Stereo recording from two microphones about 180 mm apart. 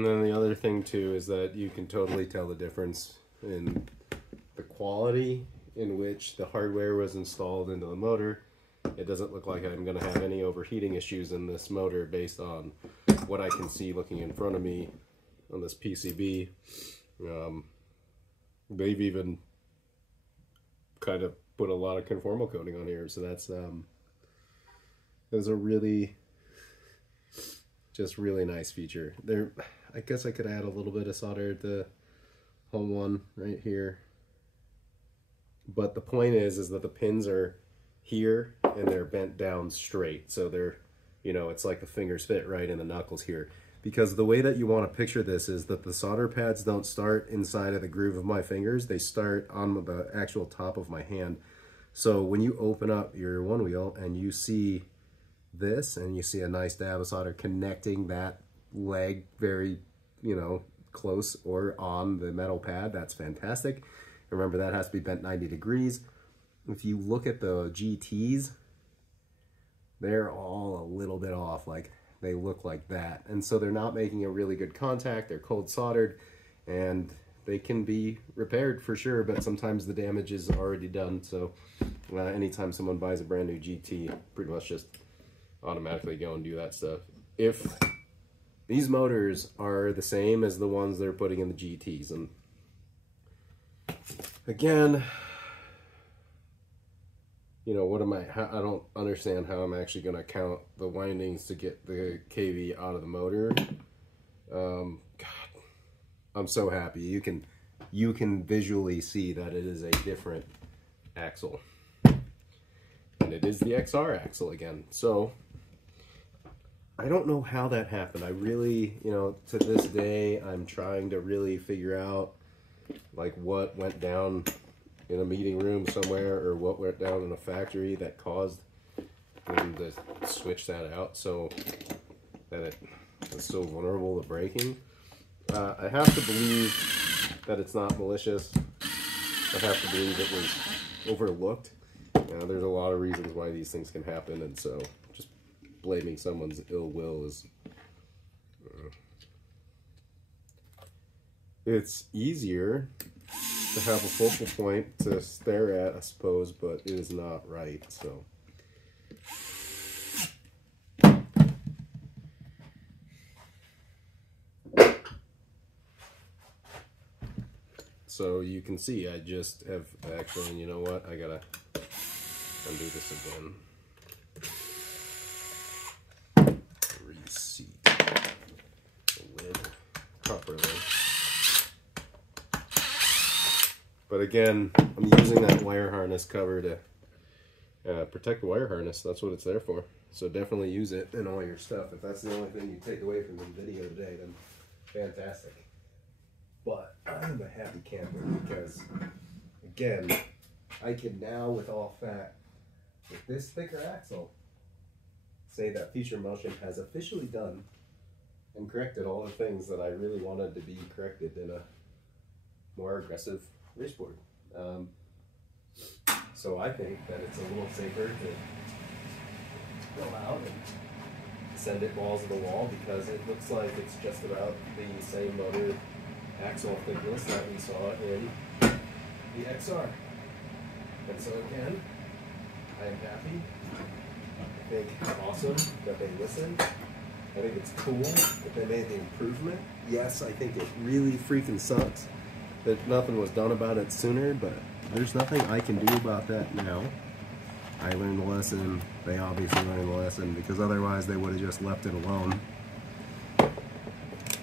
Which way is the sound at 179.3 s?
Centre (ahead or behind).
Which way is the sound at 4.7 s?
20° right (ahead or behind).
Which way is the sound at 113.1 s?
10° right (ahead or behind).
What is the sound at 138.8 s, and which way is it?
Speech, 5° right (ahead or behind).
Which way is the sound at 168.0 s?
15° right (ahead or behind).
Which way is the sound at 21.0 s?
5° right (ahead or behind).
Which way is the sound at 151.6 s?
10° right (ahead or behind).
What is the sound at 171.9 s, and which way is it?
Ratchet, 10° right (ahead or behind).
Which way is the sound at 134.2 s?
10° right (ahead or behind).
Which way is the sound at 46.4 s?
15° right (ahead or behind).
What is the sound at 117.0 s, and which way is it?
Speech, 10° right (ahead or behind).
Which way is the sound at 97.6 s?
10° right (ahead or behind).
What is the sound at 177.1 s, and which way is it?
Cutlery, 15° right (ahead or behind).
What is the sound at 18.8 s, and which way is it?
Speech, 5° right (ahead or behind).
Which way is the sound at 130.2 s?
10° right (ahead or behind).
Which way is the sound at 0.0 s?
Centre (ahead or behind).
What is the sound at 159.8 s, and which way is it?
Ratchet, 10° right (ahead or behind).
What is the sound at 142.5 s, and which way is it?
Speech, 20° right (ahead or behind).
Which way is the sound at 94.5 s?
10° right (ahead or behind).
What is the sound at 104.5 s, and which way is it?
Speech, 10° right (ahead or behind).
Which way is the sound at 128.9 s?
5° right (ahead or behind).